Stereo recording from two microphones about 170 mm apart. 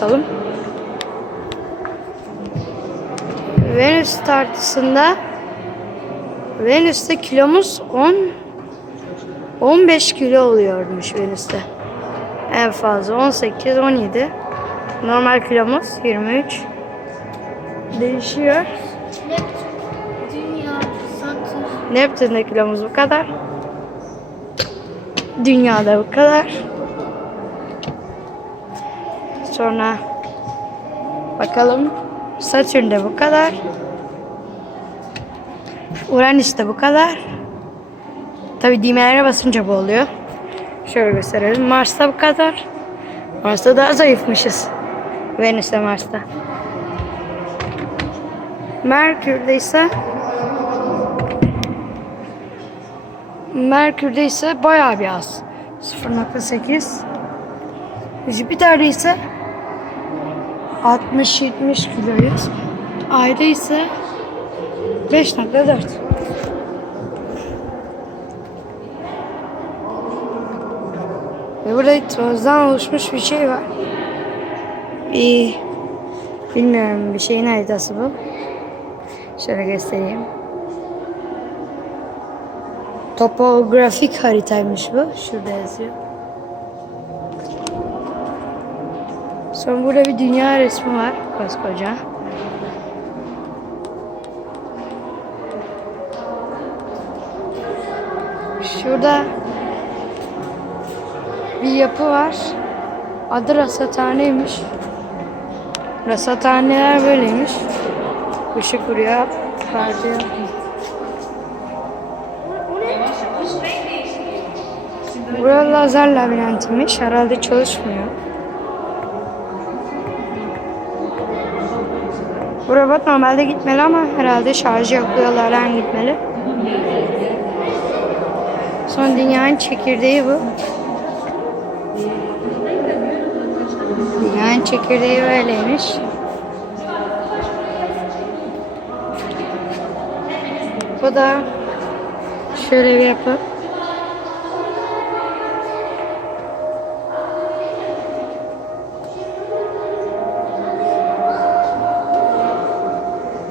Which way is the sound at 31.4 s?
15° left (ahead or behind).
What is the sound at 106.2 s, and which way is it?
A woman's voice, centre (ahead or behind).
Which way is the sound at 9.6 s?
Centre (ahead or behind).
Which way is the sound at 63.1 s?
40° left (ahead or behind).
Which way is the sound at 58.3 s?
20° left (ahead or behind).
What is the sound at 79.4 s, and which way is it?
A woman's voice, 10° right (ahead or behind).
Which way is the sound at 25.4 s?
Centre (ahead or behind).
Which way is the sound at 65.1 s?
40° left (ahead or behind).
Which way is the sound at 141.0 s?
10° right (ahead or behind).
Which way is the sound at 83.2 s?
35° right (ahead or behind).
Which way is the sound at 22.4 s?
10° left (ahead or behind).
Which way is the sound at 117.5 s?
25° left (ahead or behind).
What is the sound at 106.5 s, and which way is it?
A woman's voice, 15° right (ahead or behind).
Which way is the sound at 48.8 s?
15° left (ahead or behind).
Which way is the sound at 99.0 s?
Centre (ahead or behind).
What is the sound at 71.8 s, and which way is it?
A woman's voice, centre (ahead or behind).